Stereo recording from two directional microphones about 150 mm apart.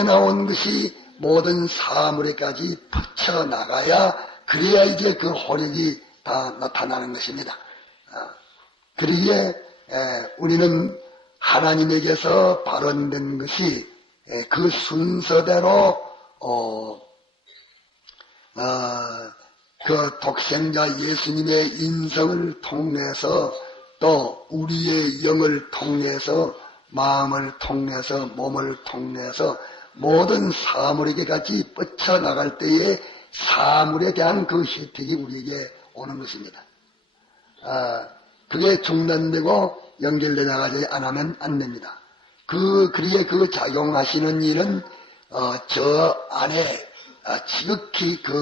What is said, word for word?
나온 것이 모든 사물에까지 퍼쳐나가야 그래야 이제 그 호력이 다 나타나는 것입니다. 그러기에 우리는 하나님에게서 발언된 것이 그 순서대로 어, 어, 그 독생자 예수님의 인성을 통해서 또 우리의 영을 통해서 마음을 통해서 몸을 통해서 모든 사물에게까지 뻗쳐나갈 때에 사물에 대한 그 혜택이 우리에게 오는 것입니다. 아, 그게 중단되고 연결돼 나가지 않으면 안 됩니다. 그, 그리에 그 작용하시는 일은, 어, 저 안에, 어, 지극히 그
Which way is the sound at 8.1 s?
35° left (ahead or behind).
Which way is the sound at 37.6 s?
35° left (ahead or behind).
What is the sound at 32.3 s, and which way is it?
Speech, 35° left (ahead or behind).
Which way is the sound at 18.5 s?
40° left (ahead or behind).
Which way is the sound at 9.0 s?
35° left (ahead or behind).